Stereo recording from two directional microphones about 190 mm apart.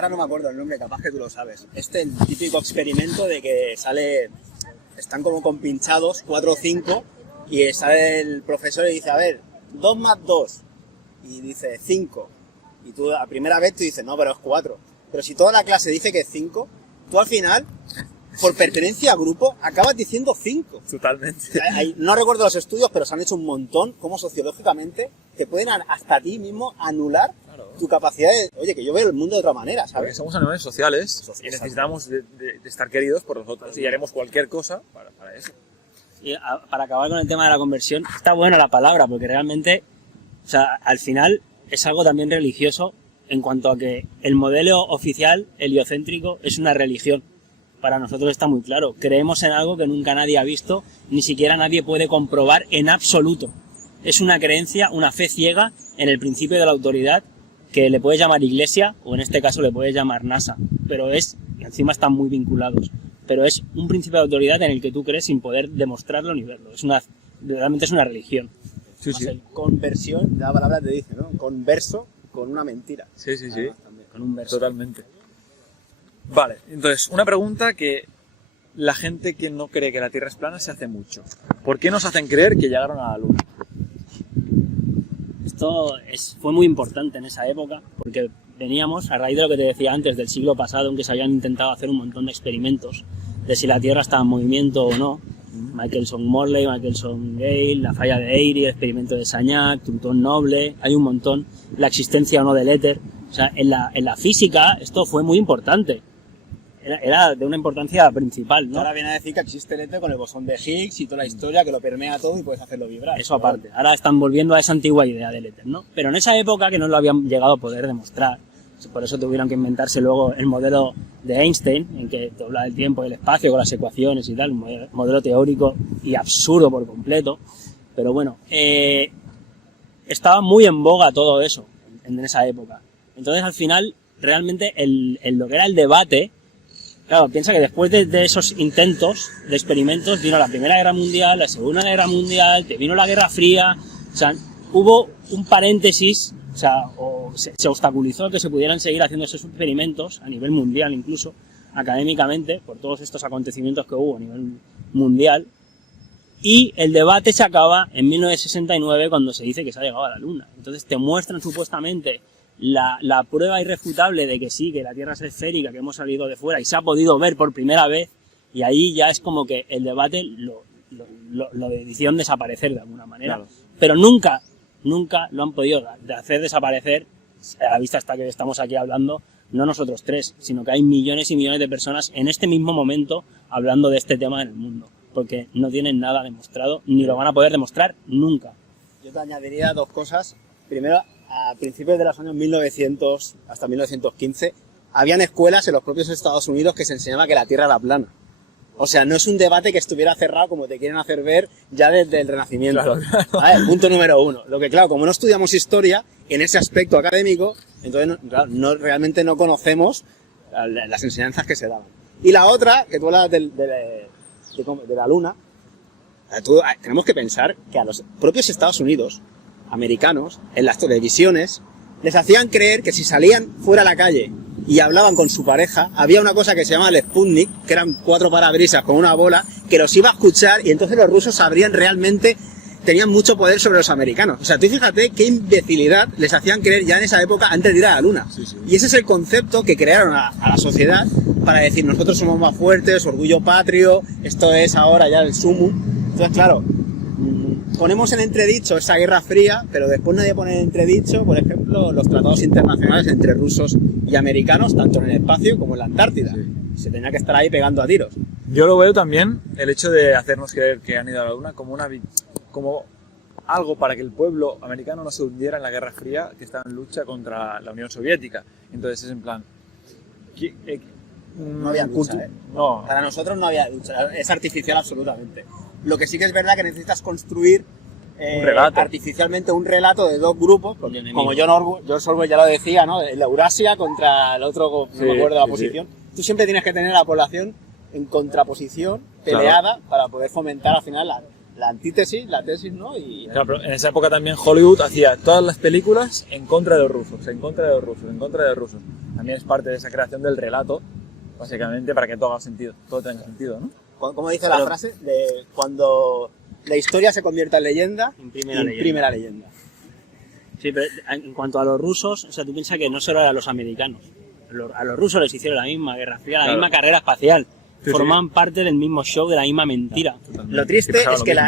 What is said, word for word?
Ahora no me acuerdo el nombre, capaz que tú lo sabes. Este el típico experimento de que sale, están como compinchados, cuatro o cinco, y sale el profesor y dice, a ver, dos más dos, y dice cinco. Y tú a primera vez tú dices, no, pero es cuatro. Pero si toda la clase dice que es cinco, tú al final, por pertenencia a grupo, acabas diciendo cinco. Totalmente. Hay, no recuerdo los estudios, pero se han hecho un montón, como sociológicamente, que pueden hasta a ti mismo anular claro. tu capacidad de, oye, que yo veo el mundo de otra manera, ¿sabes? Porque somos animales sociales Social, y necesitamos de, de, de estar queridos por nosotros y haremos cualquier cosa para, para eso. Y a, para acabar con el tema de la conversión, está buena la palabra, porque realmente, o sea, al final es algo también religioso en cuanto a que el modelo oficial, heliocéntrico, es una religión. Para nosotros está muy claro. Creemos en algo que nunca nadie ha visto, ni siquiera nadie puede comprobar en absoluto. Es una creencia, una fe ciega en el principio de la autoridad, que le puedes llamar iglesia, o en este caso le puedes llamar NASA, pero es, encima están muy vinculados, pero es un principio de autoridad en el que tú crees sin poder demostrarlo ni verlo. Es una, realmente es una religión. Sí, sí. El conversión, la palabra te dice, ¿no? Converso con una mentira. Sí, sí, sí. Con un verso. Totalmente. Vale, entonces, una pregunta que la gente que no cree que la Tierra es plana se hace mucho. ¿Por qué nos hacen creer que llegaron a la Luna? Esto es, fue muy importante en esa época, porque veníamos, a raíz de lo que te decía antes, del siglo pasado, en que se habían intentado hacer un montón de experimentos de si la Tierra estaba en movimiento o no. Michelson-Morley, Michelson-Gale, la falla de Airy, el experimento de Sagnac, Newton-Noble, hay un montón, la existencia o no del éter. O sea, en la, en la física esto fue muy importante. Era, era de una importancia principal, ¿no? Ahora viene a decir que existe el éter con el bosón de Higgs y toda la historia que lo permea todo y puedes hacerlo vibrar. Eso aparte. Ahora están volviendo a esa antigua idea del éter, ¿no? Pero en esa época que no lo habían llegado a poder demostrar, por eso tuvieron que inventarse luego el modelo de Einstein, en que te habla del tiempo y el espacio con las ecuaciones y tal, un modelo, modelo teórico y absurdo por completo. Pero bueno, eh, estaba muy en boga todo eso en, en esa época. Entonces al final, realmente, el, el, lo que era el debate, claro, piensa que después de, de esos intentos, de experimentos, vino la Primera Guerra Mundial, la Segunda Guerra Mundial, te vino la Guerra Fría, o sea, hubo un paréntesis, o sea, o se, se obstaculizó que se pudieran seguir haciendo esos experimentos, a nivel mundial incluso, académicamente, por todos estos acontecimientos que hubo a nivel mundial, y el debate se acaba en mil novecientos sesenta y nueve cuando se dice que se ha llegado a la Luna. Entonces te muestran supuestamente La, la prueba irrefutable de que sí, que la Tierra es esférica, que hemos salido de fuera y se ha podido ver por primera vez, y ahí ya es como que el debate lo, lo, lo decidieron desaparecer de alguna manera. Claro. Pero nunca, nunca lo han podido hacer desaparecer, a la vista hasta que estamos aquí hablando, no nosotros tres, sino que hay millones y millones de personas en este mismo momento hablando de este tema en el mundo, porque no tienen nada demostrado, ni lo van a poder demostrar nunca. Yo te añadiría dos cosas. Primero, a principios de los años mil novecientos hasta mil novecientos quince, habían escuelas en los propios Estados Unidos que se enseñaba que la Tierra era plana. O sea, no es un debate que estuviera cerrado como te quieren hacer ver ya desde el Renacimiento. Claro, claro. ¿Vale? Punto número uno. Lo que, claro, como no estudiamos historia en ese aspecto académico, entonces no, claro, no, realmente no conocemos las enseñanzas que se daban. Y la otra, que tú hablas de, de, de, de la Luna, tú, tenemos que pensar que a los propios Estados Unidos, americanos, en las televisiones, les hacían creer que si salían fuera a la calle y hablaban con su pareja, había una cosa que se llama el Sputnik, que eran cuatro parabrisas con una bola, que los iba a escuchar, y entonces los rusos sabrían realmente, tenían mucho poder sobre los americanos. O sea, tú fíjate qué imbecilidad les hacían creer ya en esa época antes de ir a la Luna. Sí, sí. Y ese es el concepto que crearon a, a la sociedad para decir, nosotros somos más fuertes, orgullo patrio, esto es ahora ya el sumum. Entonces, claro, ponemos en entredicho esa Guerra Fría, pero después nadie pone en entredicho, por ejemplo, los tratados internacionales entre rusos y americanos, tanto en el espacio como en la Antártida. Sí. Se tenía que estar ahí pegando a tiros. Yo lo veo también, el hecho de hacernos creer que han ido a la Luna, como una como algo para que el pueblo americano no se hundiera en la Guerra Fría, que estaba en lucha contra la Unión Soviética. Entonces es en plan... ¿qué, eh, no había lucha, ¿eh? No. Para nosotros no había lucha, es artificial absolutamente. Lo que sí que es verdad que necesitas construir eh, un artificialmente un relato de dos grupos, porque como John Orwell, George Orwell ya lo decía, ¿no? La Eurasia contra el otro, no sí, me acuerdo la sí, posición. Sí. Tú siempre tienes que tener a la población en contraposición, peleada, claro, para poder fomentar al final la, la antítesis, la tesis, ¿no? Y, claro, pero en esa época también Hollywood hacía todas las películas en contra de los rusos, en contra de los rusos, en contra de los rusos. También es parte de esa creación del relato, básicamente, para que todo haga sentido, todo tenga sentido, ¿no? Como dice Pero, la frase, de cuando la historia se convierta en leyenda, imprime la, imprime leyenda. la leyenda. Sí, pero en cuanto a los rusos, o sea, tú piensas que no solo a los americanos, a los rusos les hicieron la misma Guerra Fría, la claro. misma carrera espacial, sí, formaban sí. parte del mismo show, de la misma mentira. Claro, lo triste es que la,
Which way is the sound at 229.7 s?
50° right (ahead or behind).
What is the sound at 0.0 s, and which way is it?
Speech, 70° right (ahead or behind).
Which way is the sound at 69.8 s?
60° right (ahead or behind).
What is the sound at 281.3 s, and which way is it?
Speech, 35° right (ahead or behind).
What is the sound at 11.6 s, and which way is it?
Speech, 45° right (ahead or behind).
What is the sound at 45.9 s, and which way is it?
Speech, 45° right (ahead or behind).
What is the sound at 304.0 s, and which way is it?
A man's voice, 25° right (ahead or behind).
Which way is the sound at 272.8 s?
40° right (ahead or behind).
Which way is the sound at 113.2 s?
20° right (ahead or behind).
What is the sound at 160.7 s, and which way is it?
A man's voice, 25° right (ahead or behind).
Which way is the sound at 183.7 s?
30° right (ahead or behind).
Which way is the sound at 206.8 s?
55° right (ahead or behind).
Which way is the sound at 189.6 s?
65° right (ahead or behind).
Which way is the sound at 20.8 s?
15° left (ahead or behind).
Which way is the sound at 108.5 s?
30° right (ahead or behind).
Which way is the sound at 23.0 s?
30° right (ahead or behind).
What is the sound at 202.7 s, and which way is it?
Speech, 35° left (ahead or behind).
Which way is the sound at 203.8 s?
65° right (ahead or behind).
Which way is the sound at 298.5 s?
25° left (ahead or behind).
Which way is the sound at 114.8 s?
30° right (ahead or behind).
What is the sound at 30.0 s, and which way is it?
Speech, 30° left (ahead or behind).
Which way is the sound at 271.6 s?
40° right (ahead or behind).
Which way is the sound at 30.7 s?
5° left (ahead or behind).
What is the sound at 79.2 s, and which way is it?
A man's voice, 20° left (ahead or behind).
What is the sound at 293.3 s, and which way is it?
Speech, 35° left (ahead or behind).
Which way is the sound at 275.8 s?
75° right (ahead or behind).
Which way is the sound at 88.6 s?
25° right (ahead or behind).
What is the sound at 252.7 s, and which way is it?
Speech, 75° right (ahead or behind).